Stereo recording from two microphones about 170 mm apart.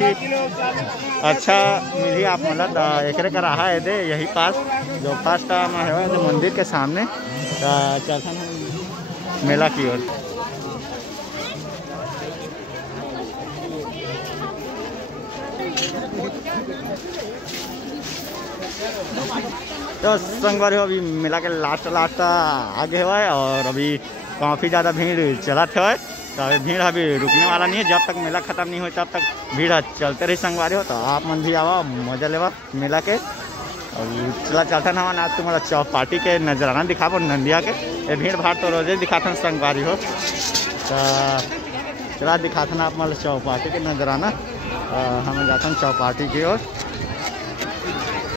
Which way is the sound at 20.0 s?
20° left (ahead or behind).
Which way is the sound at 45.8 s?
20° left (ahead or behind).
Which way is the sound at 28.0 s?
15° left (ahead or behind).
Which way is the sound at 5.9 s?
20° left (ahead or behind).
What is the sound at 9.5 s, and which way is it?
Speech, 10° left (ahead or behind).